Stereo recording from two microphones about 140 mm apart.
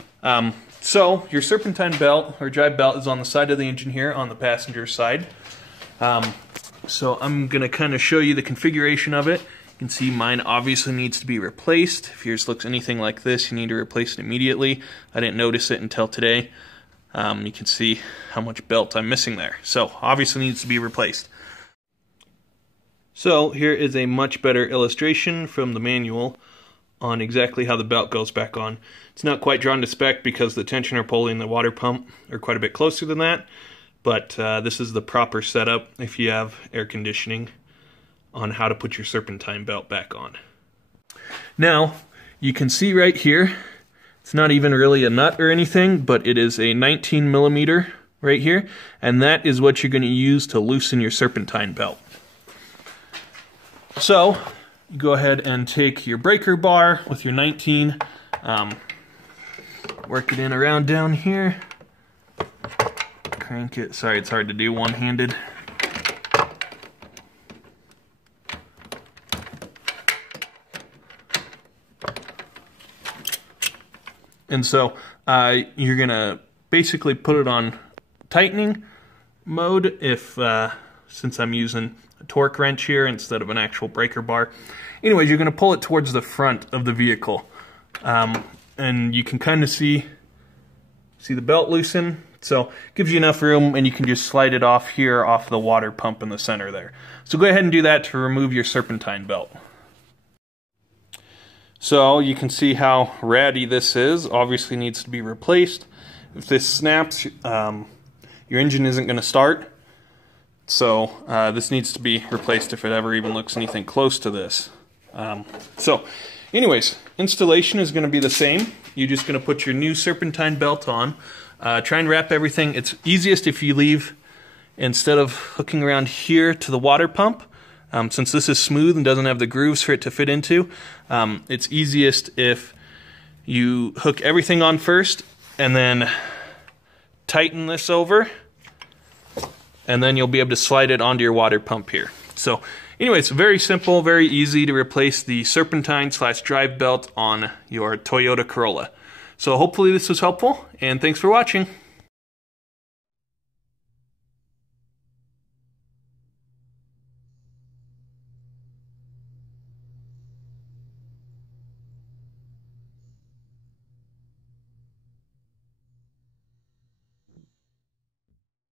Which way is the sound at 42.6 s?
Centre (ahead or behind).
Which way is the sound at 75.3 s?
25° left (ahead or behind).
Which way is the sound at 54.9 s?
30° left (ahead or behind).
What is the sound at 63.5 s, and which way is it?
Speech, 15° left (ahead or behind).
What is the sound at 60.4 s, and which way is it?
Speech, 15° left (ahead or behind).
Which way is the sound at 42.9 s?
10° left (ahead or behind).